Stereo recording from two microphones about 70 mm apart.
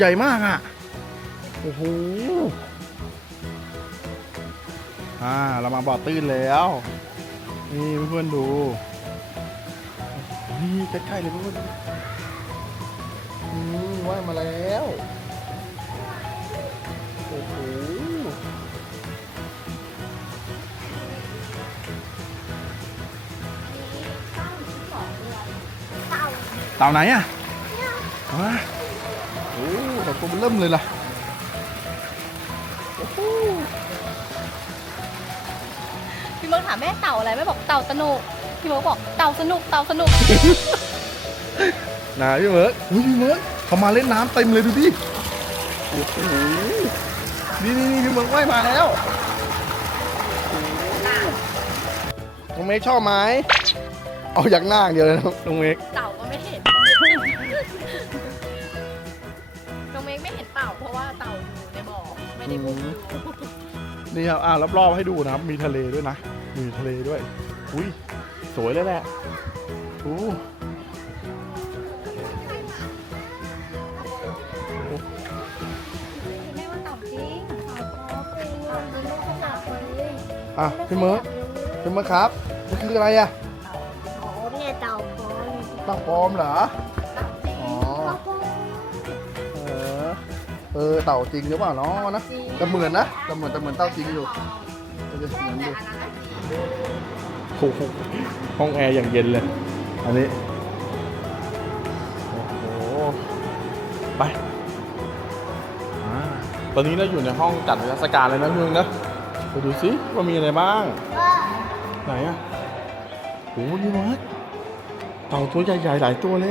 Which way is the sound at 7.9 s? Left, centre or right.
Centre.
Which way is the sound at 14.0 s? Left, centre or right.
Centre.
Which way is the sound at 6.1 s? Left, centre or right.
Centre.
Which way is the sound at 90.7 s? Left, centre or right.
Centre.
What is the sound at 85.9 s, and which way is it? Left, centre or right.
Speech, centre.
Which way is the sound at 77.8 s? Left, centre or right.
Centre.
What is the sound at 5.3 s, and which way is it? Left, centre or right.
Speech, centre.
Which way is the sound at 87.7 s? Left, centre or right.
Centre.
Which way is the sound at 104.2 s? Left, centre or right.
Centre.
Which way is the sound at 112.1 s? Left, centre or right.
Centre.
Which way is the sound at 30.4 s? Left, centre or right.
Centre.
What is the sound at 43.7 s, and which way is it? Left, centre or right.
Speech, centre.